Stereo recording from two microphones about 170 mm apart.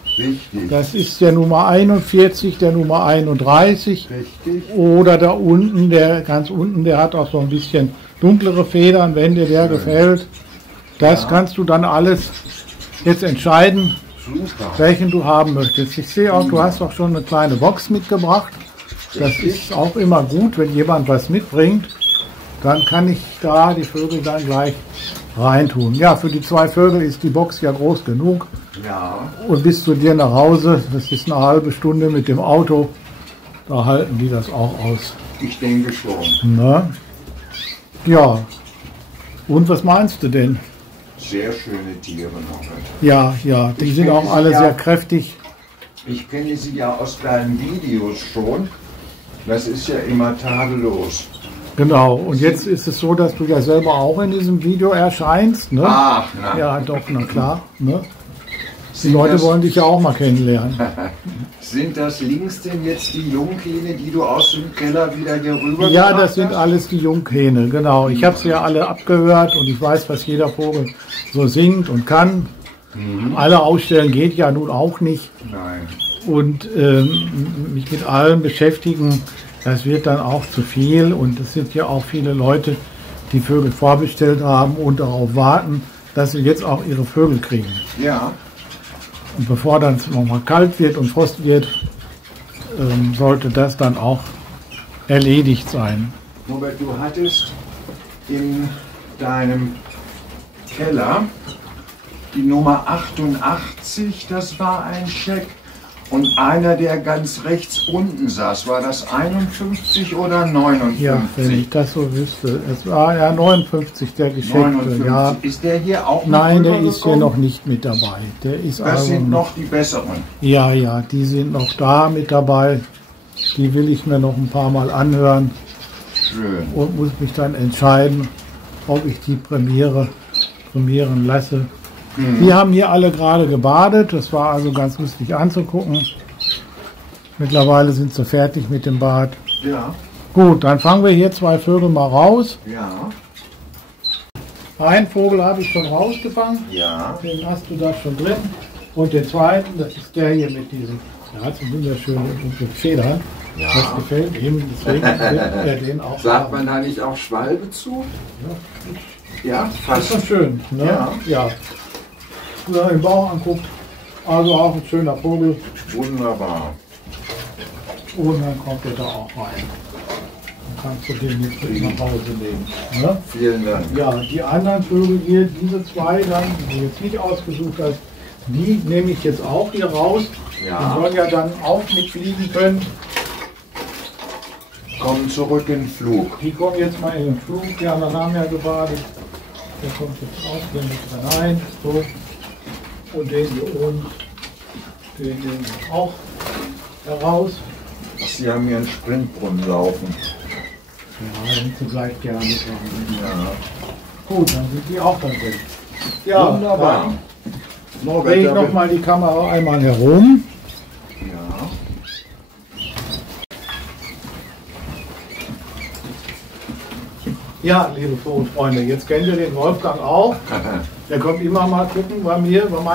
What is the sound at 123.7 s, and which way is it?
Speech, 30° left (ahead or behind).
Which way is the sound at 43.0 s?
60° left (ahead or behind).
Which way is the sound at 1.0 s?
25° right (ahead or behind).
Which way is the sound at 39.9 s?
60° left (ahead or behind).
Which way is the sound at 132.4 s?
25° left (ahead or behind).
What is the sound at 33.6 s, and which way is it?
Speech, 30° left (ahead or behind).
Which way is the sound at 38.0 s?
20° left (ahead or behind).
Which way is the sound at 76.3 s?
5° left (ahead or behind).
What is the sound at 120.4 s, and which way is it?
Speech, 40° left (ahead or behind).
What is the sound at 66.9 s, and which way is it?
Speech, 20° left (ahead or behind).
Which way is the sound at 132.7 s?
45° left (ahead or behind).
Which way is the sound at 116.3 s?
30° left (ahead or behind).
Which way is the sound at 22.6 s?
20° left (ahead or behind).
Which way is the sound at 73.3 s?
10° left (ahead or behind).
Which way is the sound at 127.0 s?
20° left (ahead or behind).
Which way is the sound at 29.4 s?
20° left (ahead or behind).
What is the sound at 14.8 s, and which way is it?
Speech, 15° left (ahead or behind).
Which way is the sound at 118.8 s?
15° left (ahead or behind).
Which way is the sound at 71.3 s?
30° left (ahead or behind).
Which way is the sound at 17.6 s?
25° left (ahead or behind).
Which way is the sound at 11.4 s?
5° left (ahead or behind).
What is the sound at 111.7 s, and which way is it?
Speech, 15° left (ahead or behind).